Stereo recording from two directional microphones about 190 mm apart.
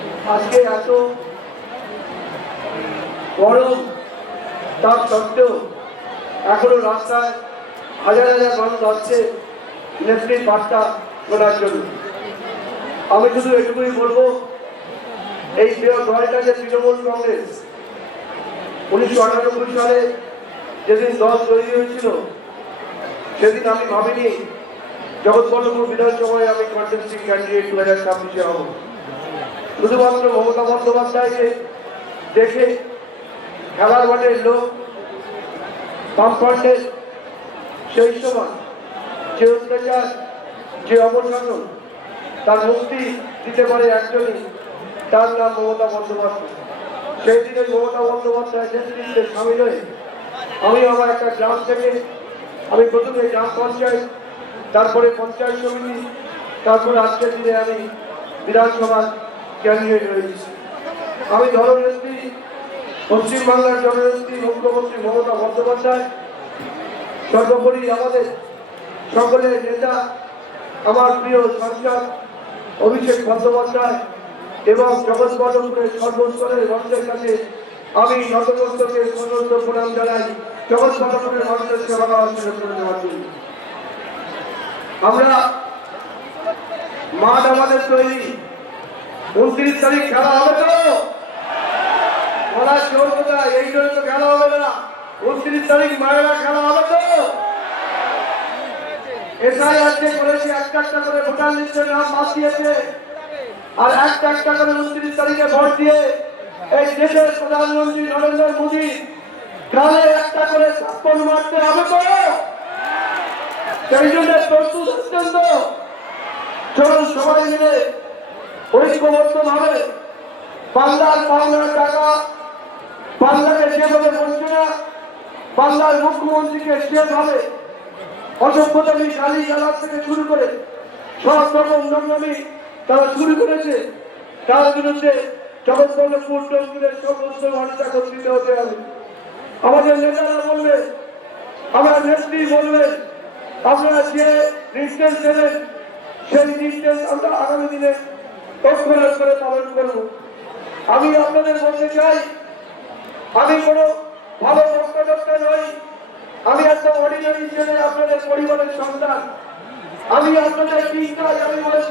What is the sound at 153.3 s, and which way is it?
A man's voice, 55° left (ahead or behind).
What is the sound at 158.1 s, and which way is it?
A man's voice, 5° right (ahead or behind).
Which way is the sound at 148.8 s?
5° left (ahead or behind).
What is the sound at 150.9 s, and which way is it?
A man's voice, 55° left (ahead or behind).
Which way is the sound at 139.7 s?
15° left (ahead or behind).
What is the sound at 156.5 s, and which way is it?
A man's voice, 55° left (ahead or behind).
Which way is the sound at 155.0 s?
55° left (ahead or behind).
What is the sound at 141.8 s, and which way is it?
A man's voice, 10° left (ahead or behind).